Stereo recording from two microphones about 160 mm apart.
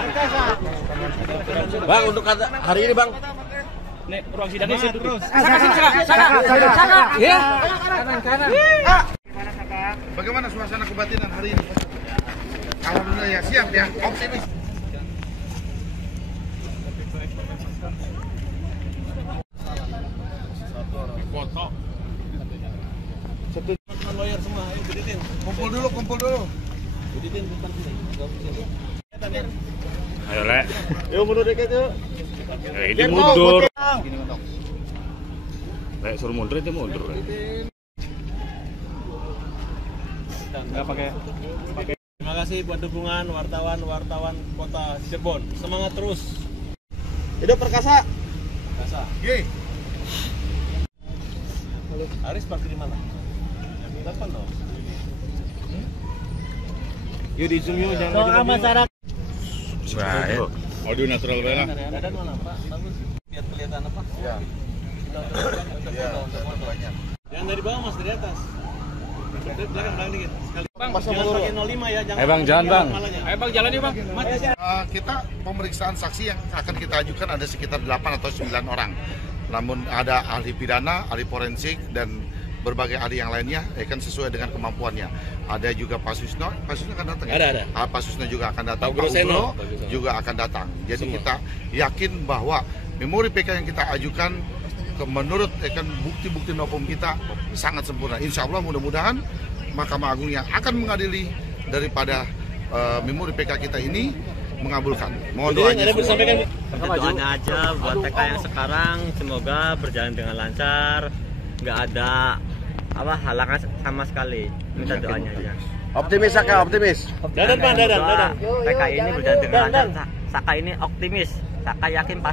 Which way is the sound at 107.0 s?
20° right (ahead or behind).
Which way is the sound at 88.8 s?
65° right (ahead or behind).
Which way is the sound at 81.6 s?
10° right (ahead or behind).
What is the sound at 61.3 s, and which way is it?
Speech, 90° right.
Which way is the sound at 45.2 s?
30° right (ahead or behind).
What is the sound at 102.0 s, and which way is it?
Speech, 5° right (ahead or behind).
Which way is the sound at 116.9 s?
70° right (ahead or behind).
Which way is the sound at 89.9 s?
5° right (ahead or behind).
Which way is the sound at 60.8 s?
90° right.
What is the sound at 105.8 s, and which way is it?
A man's voice, 75° right (ahead or behind).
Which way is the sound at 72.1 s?
30° left (ahead or behind).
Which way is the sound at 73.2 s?
10° left (ahead or behind).